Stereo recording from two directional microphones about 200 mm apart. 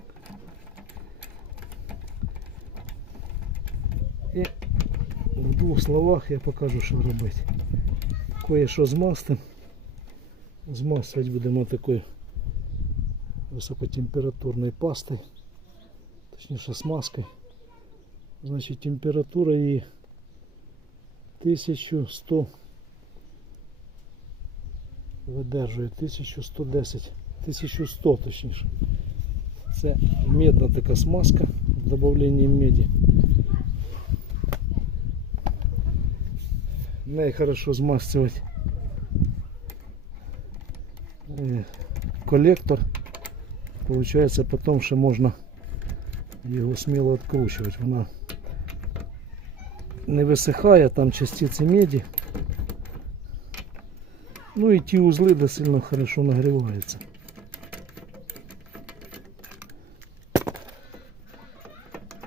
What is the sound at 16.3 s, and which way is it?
Speech, 20° right (ahead or behind).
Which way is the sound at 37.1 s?
45° right (ahead or behind).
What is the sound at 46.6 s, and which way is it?
Speech, 50° right (ahead or behind).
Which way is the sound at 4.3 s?
55° right (ahead or behind).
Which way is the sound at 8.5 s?
55° right (ahead or behind).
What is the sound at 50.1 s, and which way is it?
Speech, 45° right (ahead or behind).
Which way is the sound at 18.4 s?
25° right (ahead or behind).